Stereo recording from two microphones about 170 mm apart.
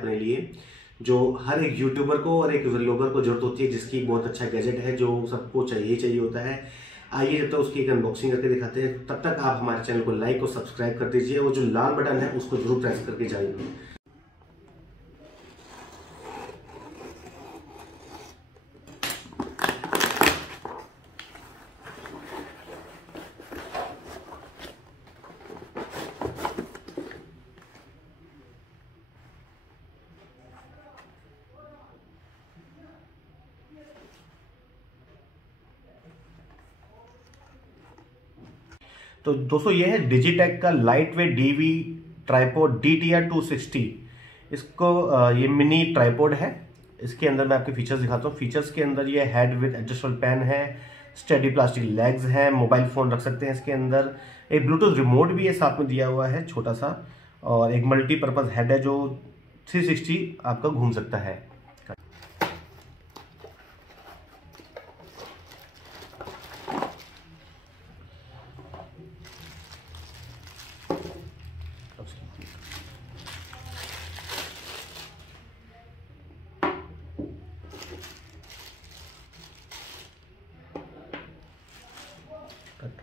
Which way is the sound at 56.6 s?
20° right (ahead or behind).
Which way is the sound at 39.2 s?
25° right (ahead or behind).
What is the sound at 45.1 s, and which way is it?
Speech, 25° right (ahead or behind).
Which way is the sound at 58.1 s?
15° right (ahead or behind).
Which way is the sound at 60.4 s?
30° right (ahead or behind).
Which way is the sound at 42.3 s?
25° right (ahead or behind).